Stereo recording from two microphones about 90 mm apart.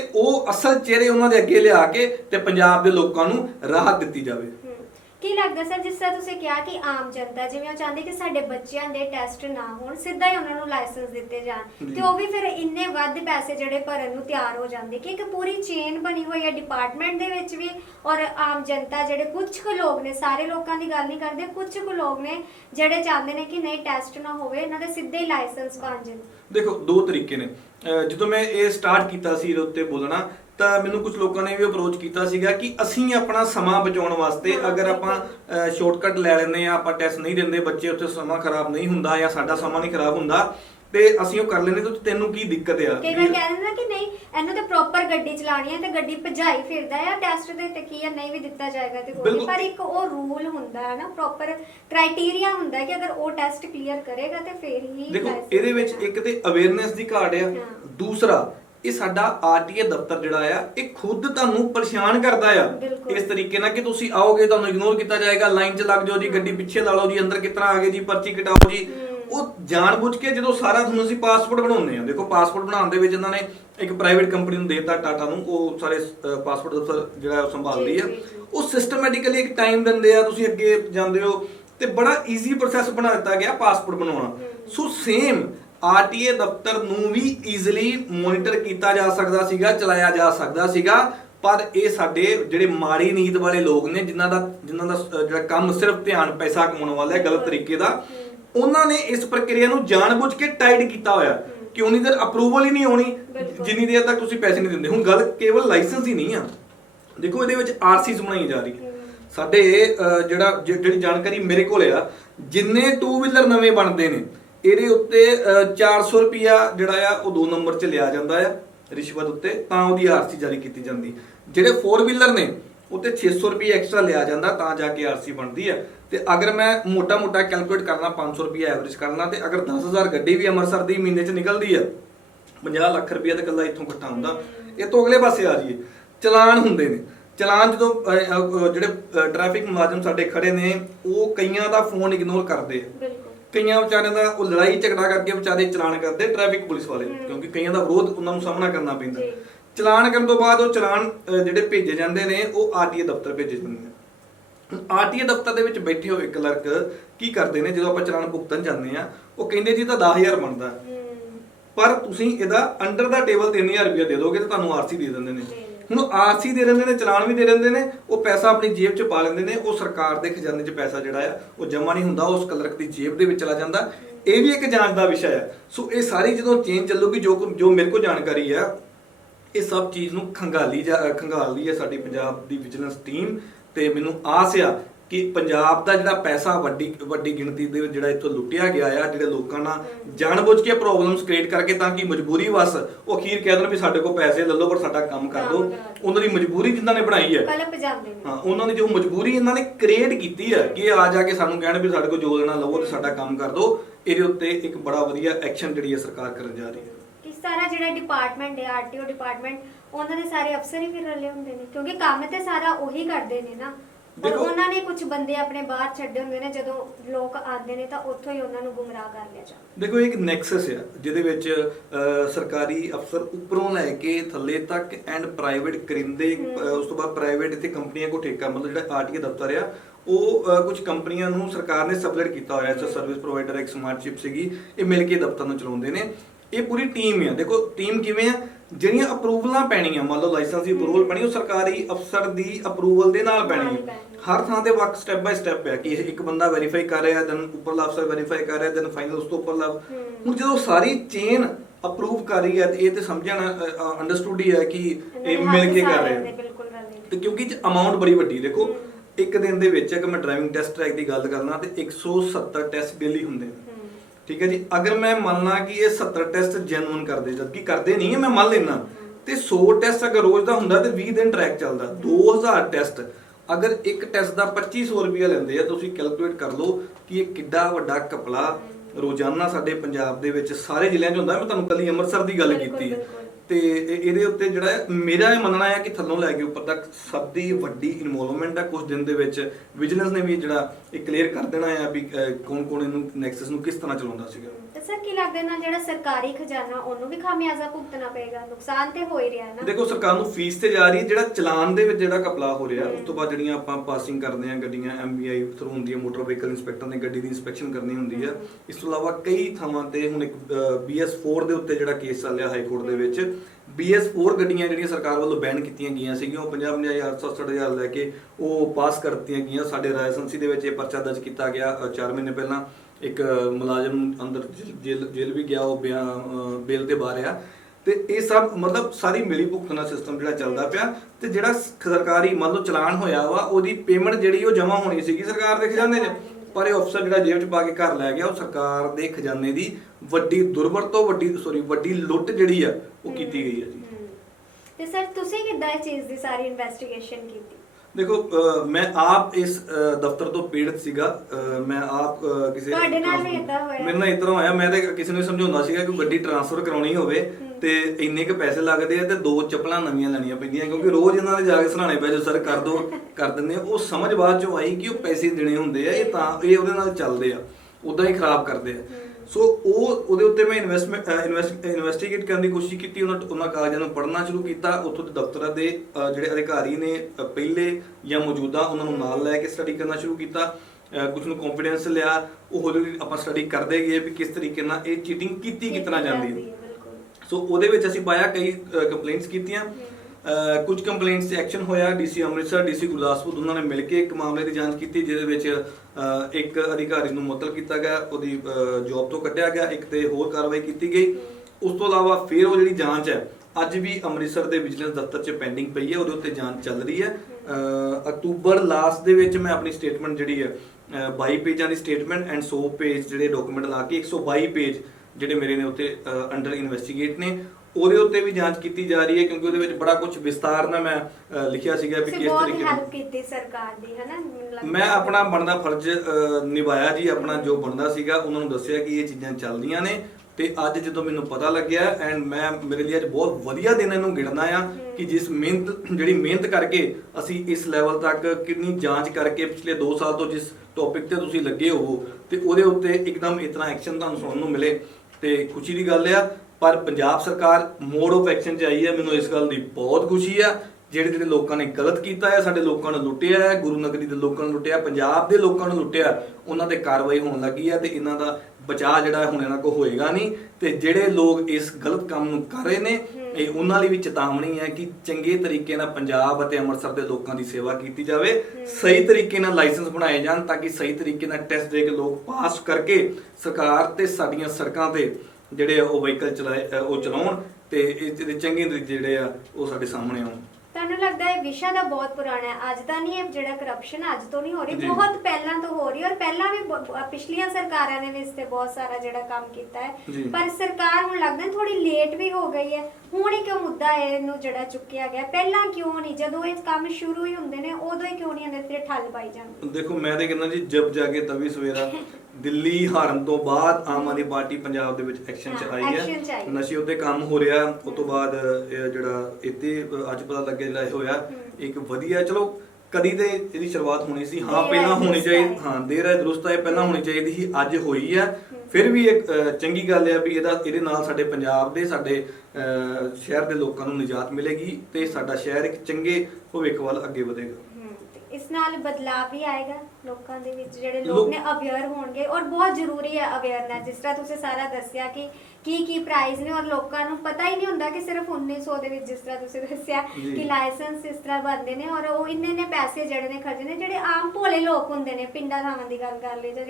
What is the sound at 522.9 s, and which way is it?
A man's voice, 10° right (ahead or behind).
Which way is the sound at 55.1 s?
10° right (ahead or behind).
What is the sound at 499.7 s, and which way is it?
A man's voice, 10° right (ahead or behind).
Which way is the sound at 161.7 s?
10° right (ahead or behind).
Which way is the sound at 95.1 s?
10° right (ahead or behind).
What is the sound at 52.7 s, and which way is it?
A woman's voice, 15° left (ahead or behind).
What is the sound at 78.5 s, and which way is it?
Speech, 10° right (ahead or behind).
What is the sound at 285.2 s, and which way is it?
Speech, 10° right (ahead or behind).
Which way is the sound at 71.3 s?
10° right (ahead or behind).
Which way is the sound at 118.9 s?
10° right (ahead or behind).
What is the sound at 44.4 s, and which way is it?
A woman's voice, 15° left (ahead or behind).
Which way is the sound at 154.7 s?
10° right (ahead or behind).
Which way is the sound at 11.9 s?
15° left (ahead or behind).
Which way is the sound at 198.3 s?
5° right (ahead or behind).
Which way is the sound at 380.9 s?
10° right (ahead or behind).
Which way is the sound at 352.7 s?
15° left (ahead or behind).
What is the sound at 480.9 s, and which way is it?
A woman's voice, 15° left (ahead or behind).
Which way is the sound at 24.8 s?
15° left (ahead or behind).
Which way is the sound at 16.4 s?
15° left (ahead or behind).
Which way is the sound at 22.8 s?
15° left (ahead or behind).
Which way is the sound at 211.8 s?
15° left (ahead or behind).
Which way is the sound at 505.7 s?
15° left (ahead or behind).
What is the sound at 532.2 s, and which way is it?
A woman's voice, 15° left (ahead or behind).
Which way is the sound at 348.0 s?
10° right (ahead or behind).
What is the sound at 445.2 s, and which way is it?
A man's voice, 10° right (ahead or behind).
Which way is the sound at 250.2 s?
10° right (ahead or behind).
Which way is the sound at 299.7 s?
10° right (ahead or behind).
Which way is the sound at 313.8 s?
10° right (ahead or behind).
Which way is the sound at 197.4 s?
15° left (ahead or behind).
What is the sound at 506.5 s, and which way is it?
A man's voice, 10° right (ahead or behind).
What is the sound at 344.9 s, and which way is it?
A woman's voice, 15° left (ahead or behind).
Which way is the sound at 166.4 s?
10° right (ahead or behind).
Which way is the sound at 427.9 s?
10° right (ahead or behind).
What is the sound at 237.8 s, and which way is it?
Speech, 10° right (ahead or behind).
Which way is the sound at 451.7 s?
10° right (ahead or behind).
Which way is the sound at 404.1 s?
5° right (ahead or behind).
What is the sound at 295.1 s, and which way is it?
A woman's voice, 15° left (ahead or behind).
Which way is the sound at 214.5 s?
15° left (ahead or behind).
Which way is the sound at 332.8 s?
10° right (ahead or behind).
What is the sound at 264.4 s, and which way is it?
Speech, 10° right (ahead or behind).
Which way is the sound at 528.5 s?
15° left (ahead or behind).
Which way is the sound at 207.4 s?
15° left (ahead or behind).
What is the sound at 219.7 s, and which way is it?
A man's voice, 10° right (ahead or behind).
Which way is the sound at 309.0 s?
10° right (ahead or behind).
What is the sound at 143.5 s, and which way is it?
Speech, 10° right (ahead or behind).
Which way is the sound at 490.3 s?
15° left (ahead or behind).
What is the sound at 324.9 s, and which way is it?
A man's voice, 10° right (ahead or behind).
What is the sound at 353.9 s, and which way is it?
Speech, 10° right (ahead or behind).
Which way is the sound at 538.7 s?
15° left (ahead or behind).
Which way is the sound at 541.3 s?
10° left (ahead or behind).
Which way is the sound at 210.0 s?
15° left (ahead or behind).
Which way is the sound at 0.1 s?
10° right (ahead or behind).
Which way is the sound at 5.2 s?
15° left (ahead or behind).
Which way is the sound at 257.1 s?
10° right (ahead or behind).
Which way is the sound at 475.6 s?
10° right (ahead or behind).